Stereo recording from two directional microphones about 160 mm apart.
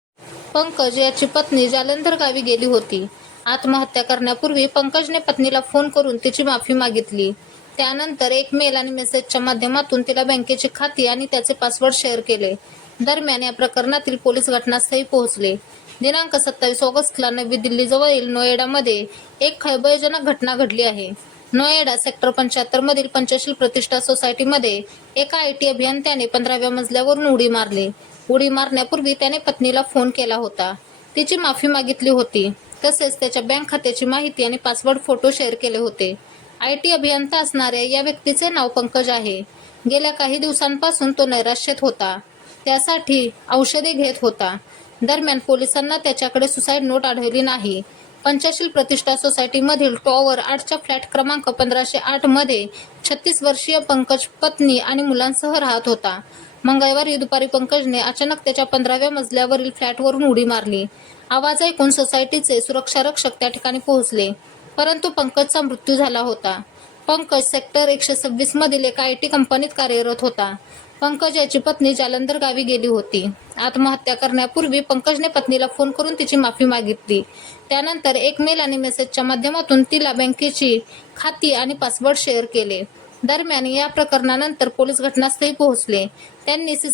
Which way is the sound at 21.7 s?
25° left (ahead or behind).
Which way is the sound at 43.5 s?
25° left (ahead or behind).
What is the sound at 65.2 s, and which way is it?
A woman's voice, 25° left (ahead or behind).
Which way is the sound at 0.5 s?
25° left (ahead or behind).